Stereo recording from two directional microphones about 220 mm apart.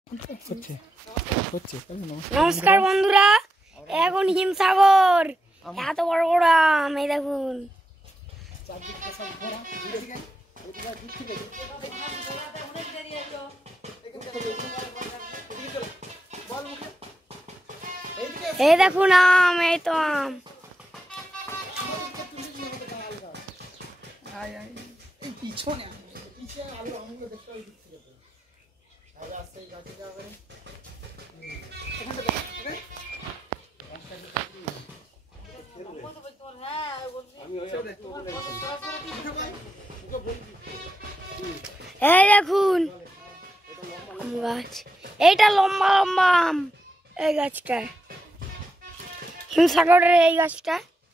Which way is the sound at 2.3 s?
Centre (ahead or behind).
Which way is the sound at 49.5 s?
Centre (ahead or behind).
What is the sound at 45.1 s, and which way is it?
Speech, centre (ahead or behind).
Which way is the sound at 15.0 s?
35° right (ahead or behind).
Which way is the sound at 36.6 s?
25° left (ahead or behind).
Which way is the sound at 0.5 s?
35° left (ahead or behind).